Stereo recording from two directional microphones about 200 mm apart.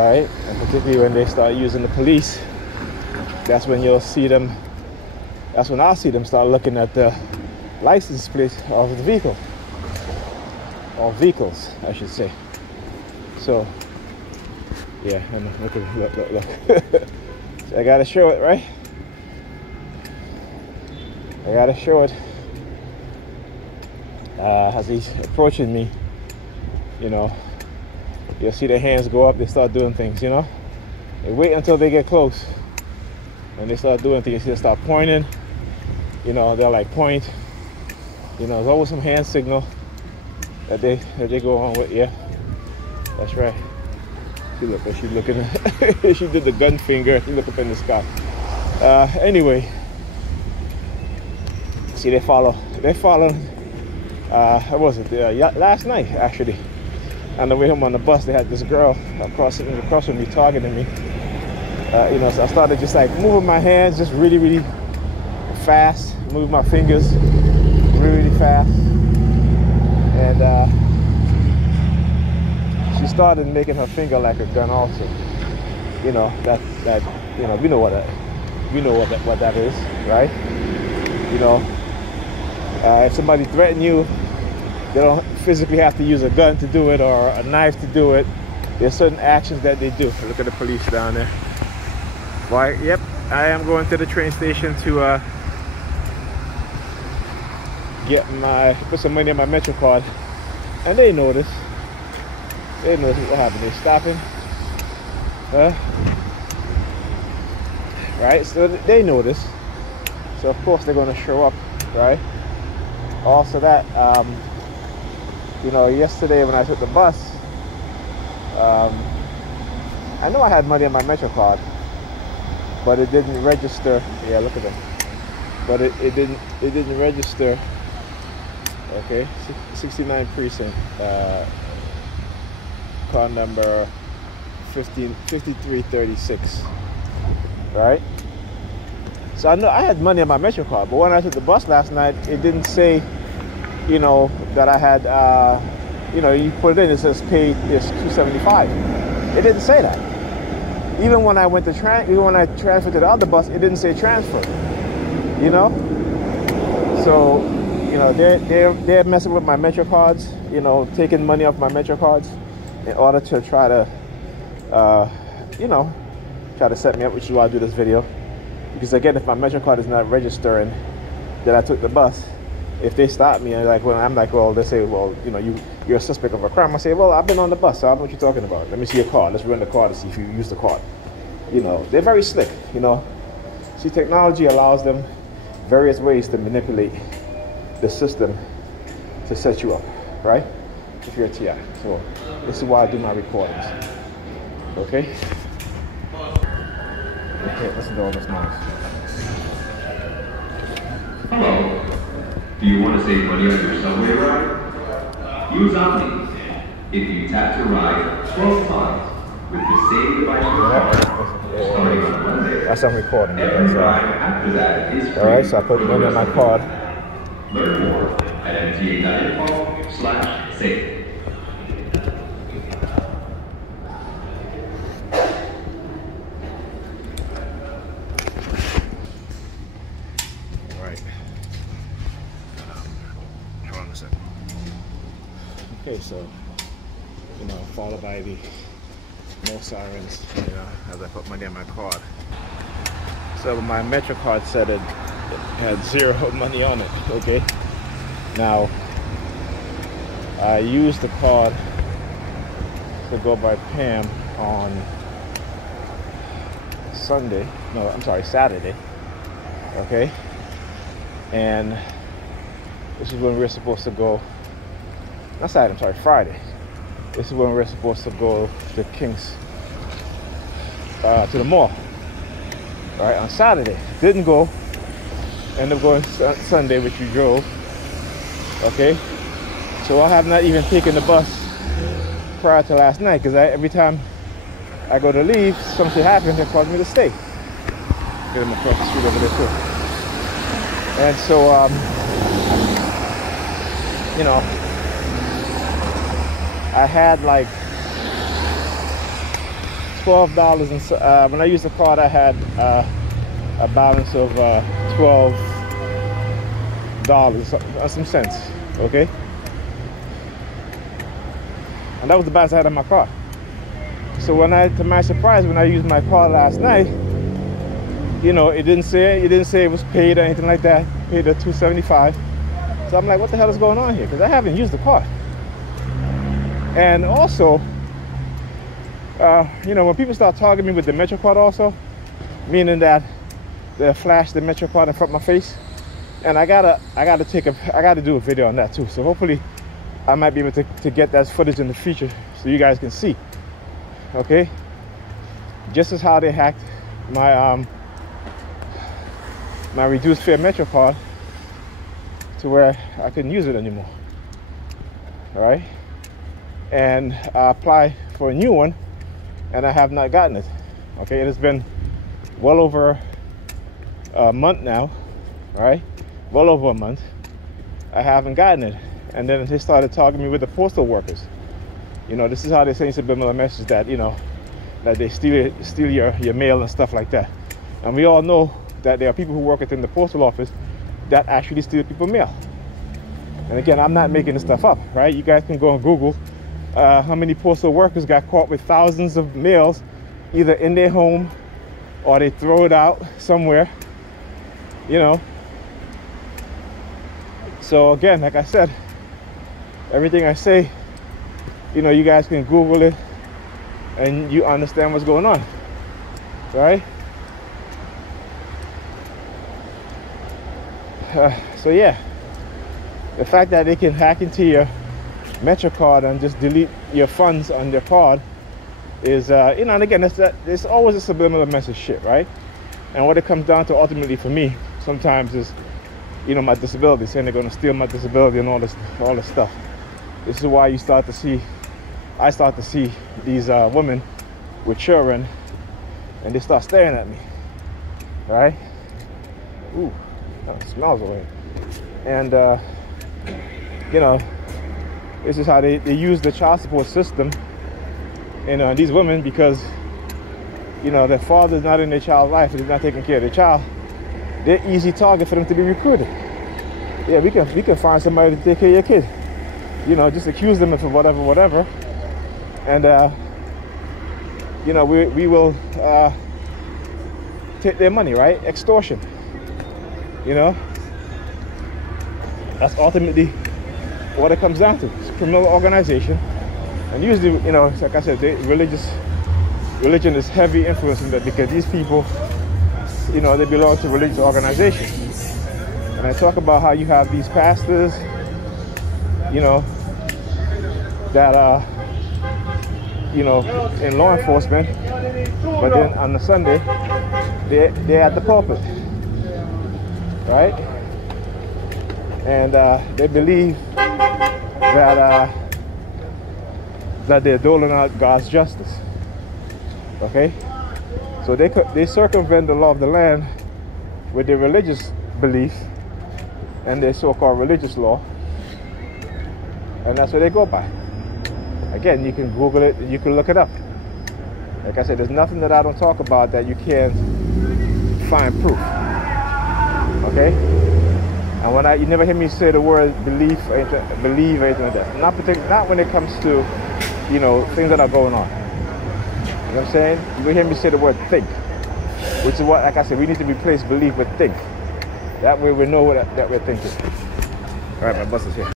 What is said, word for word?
Alright, and particularly when they start using the police, that's when you'll see them, that's when I'll see them start looking at the license plate of the vehicle, or vehicles, I should say. So, yeah, look, look, look, look. So I gotta show it, right? I gotta show it. Uh, as he's approaching me, you know, you'll see their hands go up, they start doing things, you know? They wait until they get close. When they start doing things, they'll start pointing, you know, they'll like point. You know, there's always some hand signal that they that they go on with, yeah. That's right. See, look, she's looking at, she did the gun finger, she look up in the sky. Uh, anyway, see, they follow, they follow, uh, what was it, uh, last night, actually. On the way home on the bus, they had this girl across, across from me targeting me. Uh, you know, so I started just like moving my hands, just really, really fast, move my fingers really, really fast. And uh, she started making her finger like a gun also. You know, that, that you know, we know what that, we know what that, what that is, right? You know, uh, if somebody threatens you, they don't physically have to use a gun to do it or a knife to do it. There's certain actions that they do. Look at the police down there. Right, yep, I am going to the train station to uh, get my, put some money in my Metro card. And they notice. They notice what happened. They're stopping. Uh, right, so they notice. So of course they're going to show up, right? Also that, um, you know, yesterday when I took the bus, um, I know I had money on my Metro card, but it didn't register. Yeah, look at them. But it, it didn't it didn't register. Okay, sixty-nine precinct, uh, car number fifteen fifty-three thirty-six. Right. So I know I had money on my Metro card, but when I took the bus last night, it didn't say, you know, that I had, uh, you know, you put it in, it says paid is two seventy-five. It didn't say that. Even when I went to tran, even when I transferred to the other bus, it didn't say transfer. You know, so you know they're they're they're messing with my Metro cards. You know, taking money off my Metro cards in order to try to, uh, you know, try to set me up, which is why I do this video. Because again, if my Metro card is not registering that I took the bus, if they stop me and like, well, I'm like, well, they say, well, you know, you you're a suspect of a crime. I say, well, I've been on the bus, so I don't know what you're talking about. Let me see your card. Let's run the card to see if you use the card. You know, they're very slick. You know, see, technology allows them various ways to manipulate the system to set you up, right? If you're a T I. So this is why I do my recordings. Okay. Okay, listen to all this noise. Hello. Do you want to save money on your subway ride? Use Omni. If you tap to ride twelve times with the same device in your car, starting on Monday, that's I'm recording. Every ride after that is free. All right, so I put money on my card. Learn more at m t a dot info slash save. Okay, so, you know, followed by the no sirens, you know, as I put money on my card. So my Metro card said it, it had zero money on it, okay? Now, I used the card to go by Pam on Sunday, no, I'm sorry, Saturday, okay? And this is when we were supposed to go. Not Saturday, I'm sorry, Friday. This is when we're supposed to go to King's, uh, to the mall. All right, on Saturday. Didn't go. Ended up going Sunday, which we drove. Okay. So I have not even taken the bus prior to last night, because I every time I go to leave, something happens and cause me to stay. Get him across the street over there too. And so, um, you know, I had like twelve dollars, and uh, when I used the card, I had uh, a balance of uh, twelve dollars and some cents. Okay, and that was the balance I had in my car. So when I, to my surprise, when I used my card last night, you know, it didn't say it didn't say it was paid or anything like that. Paid at two seventy-five. So I'm like, what the hell is going on here? Because I haven't used the card. And also, uh, you know, when people start targeting me with the Metro card, also, meaning that they flash the Metro card in front of my face, and I gotta, I gotta take a, I gotta do a video on that too. So hopefully, I might be able to, to get that footage in the future so you guys can see. Okay, just as how they hacked my um my reduced fare Metro card to where I couldn't use it anymore. All right, and I applied for a new one, and I have not gotten it. Okay, it has been well over a month now, right? Well over a month. I haven't gotten it, and then they started targeting me with the postal workers. You know, this is how they send subliminal messages that, you know, that they steal steal your your mail and stuff like that. And we all know that there are people who work within the postal office that actually steal people's mail. And again, I'm not making this stuff up, right? You guys can go on Google uh, how many postal workers got caught with thousands of mails either in their home or they throw it out somewhere, you know. So again, like I said, everything I say, you know, you guys can Google it and you understand what's going on, right? Uh, so yeah, the fact that they can hack into your Metro card and just delete your funds on their card is, uh, you know, and again, it's, that, it's always a subliminal message shit, right? And what it comes down to ultimately for me sometimes is, you know, my disability, saying they're going to steal my disability and all this, all this stuff. This is why you start to see, I start to see these uh, women with children, and they start staring at me, right? Ooh. It smells away. And uh, you know, this is how they, they use the child support system, you know, these women, because you know their father's not in their child's life and they're not taking care of their child. They're easy target for them to be recruited. Yeah, we can we can find somebody to take care of your kid. You know, just accuse them of whatever, whatever, and uh, you know we we will uh, take their money, right? Extortion. You know, that's ultimately what it comes down to. It's a criminal organization, and usually, you know, like I said, they, religious religion is heavy influence in that, because these people, you know, they belong to religious organizations. And I talk about how you have these pastors, you know, that are, you know, in law enforcement, but then on the Sunday, they they're at the pulpit. Right? And uh, they believe that uh, that they're doling out God's justice. Okay? So they they circumvent the law of the land with their religious belief and their so-called religious law, and that's what they go by. Again, you can Google it, you can look it up. Like I said, there's nothing that I don't talk about that you can't find proof. Okay, and when I, you never hear me say the word belief, or anything, believe, or anything like that. Not particular, not when it comes to, you know, things that are going on. You know what I'm saying? You will hear me say the word think, which is what, like I said, we need to replace belief with think. That way we know what, that we're thinking. All right, my boss is here.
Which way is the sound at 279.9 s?
40° left (ahead or behind).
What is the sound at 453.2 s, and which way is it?
Speech, 45° left (ahead or behind).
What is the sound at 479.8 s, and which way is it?
Speech, 45° left (ahead or behind).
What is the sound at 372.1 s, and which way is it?
A man's voice, 45° left (ahead or behind).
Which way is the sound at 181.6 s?
40° left (ahead or behind).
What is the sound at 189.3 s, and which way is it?
Speech, 45° left (ahead or behind).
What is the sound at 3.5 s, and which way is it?
Speech, 45° left (ahead or behind).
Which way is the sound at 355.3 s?
45° left (ahead or behind).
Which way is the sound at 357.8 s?
45° left (ahead or behind).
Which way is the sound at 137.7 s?
40° left (ahead or behind).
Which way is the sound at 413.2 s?
45° left (ahead or behind).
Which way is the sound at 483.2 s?
45° left (ahead or behind).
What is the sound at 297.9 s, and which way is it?
Vehicle, 25° right (ahead or behind).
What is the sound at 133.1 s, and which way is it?
Speech, 35° left (ahead or behind).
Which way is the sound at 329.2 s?
45° left (ahead or behind).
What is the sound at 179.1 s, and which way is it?
Speech, 40° left (ahead or behind).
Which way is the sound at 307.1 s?
40° left (ahead or behind).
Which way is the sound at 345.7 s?
45° left (ahead or behind).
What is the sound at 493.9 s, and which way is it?
Speech, 45° left (ahead or behind).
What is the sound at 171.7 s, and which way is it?
Speech, 45° left (ahead or behind).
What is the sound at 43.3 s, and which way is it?
Speech, 40° left (ahead or behind).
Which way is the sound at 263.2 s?
40° left (ahead or behind).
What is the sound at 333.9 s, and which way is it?
Speech, 45° left (ahead or behind).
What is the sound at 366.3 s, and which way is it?
A man's voice, 40° left (ahead or behind).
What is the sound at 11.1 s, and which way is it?
Speech, 40° left (ahead or behind).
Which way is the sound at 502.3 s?
40° left (ahead or behind).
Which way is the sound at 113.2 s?
40° left (ahead or behind).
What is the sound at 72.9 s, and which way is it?
Speech, 40° left (ahead or behind).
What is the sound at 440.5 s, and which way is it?
Speech, 45° left (ahead or behind).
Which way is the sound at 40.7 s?
40° left (ahead or behind).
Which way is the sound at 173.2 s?
40° left (ahead or behind).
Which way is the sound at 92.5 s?
15° left (ahead or behind).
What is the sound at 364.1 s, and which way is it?
A man's voice, 45° left (ahead or behind).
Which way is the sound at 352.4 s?
40° left (ahead or behind).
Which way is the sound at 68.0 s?
45° left (ahead or behind).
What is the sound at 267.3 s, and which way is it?
Speech, 45° left (ahead or behind).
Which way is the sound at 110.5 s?
45° left (ahead or behind).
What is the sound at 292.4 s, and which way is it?
Vehicle, 25° right (ahead or behind).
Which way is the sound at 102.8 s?
40° left (ahead or behind).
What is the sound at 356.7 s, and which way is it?
Speech, 45° left (ahead or behind).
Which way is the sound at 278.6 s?
35° left (ahead or behind).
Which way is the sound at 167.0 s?
45° left (ahead or behind).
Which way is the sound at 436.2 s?
45° left (ahead or behind).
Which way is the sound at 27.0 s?
45° left (ahead or behind).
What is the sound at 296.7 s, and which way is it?
Speech, 40° left (ahead or behind).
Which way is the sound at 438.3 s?
40° left (ahead or behind).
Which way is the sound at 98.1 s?
35° left (ahead or behind).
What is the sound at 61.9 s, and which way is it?
Speech, 45° left (ahead or behind).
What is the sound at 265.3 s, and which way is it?
Speech, 40° left (ahead or behind).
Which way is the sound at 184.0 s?
45° left (ahead or behind).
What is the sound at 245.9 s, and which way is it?
Speech, 35° left (ahead or behind).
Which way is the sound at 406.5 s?
40° left (ahead or behind).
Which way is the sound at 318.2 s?
40° left (ahead or behind).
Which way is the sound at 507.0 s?
45° left (ahead or behind).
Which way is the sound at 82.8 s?
40° left (ahead or behind).